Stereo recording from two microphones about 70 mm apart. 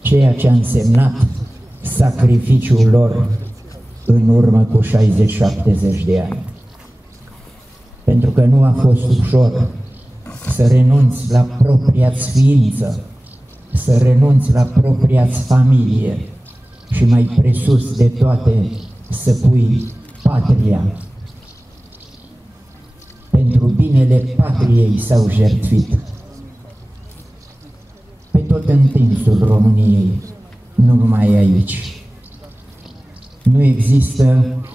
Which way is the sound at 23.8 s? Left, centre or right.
Right.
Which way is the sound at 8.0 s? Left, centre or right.
Right.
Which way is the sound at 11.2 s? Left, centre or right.
Centre.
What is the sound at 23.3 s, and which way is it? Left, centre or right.
Music, right.